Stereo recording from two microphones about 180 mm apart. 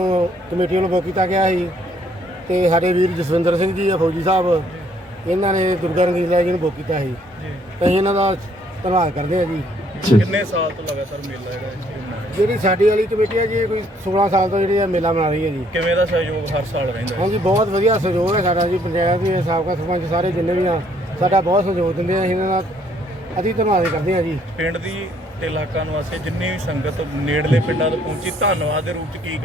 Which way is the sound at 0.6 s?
40° right (ahead or behind).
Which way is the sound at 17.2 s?
35° right (ahead or behind).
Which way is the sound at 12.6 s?
45° right (ahead or behind).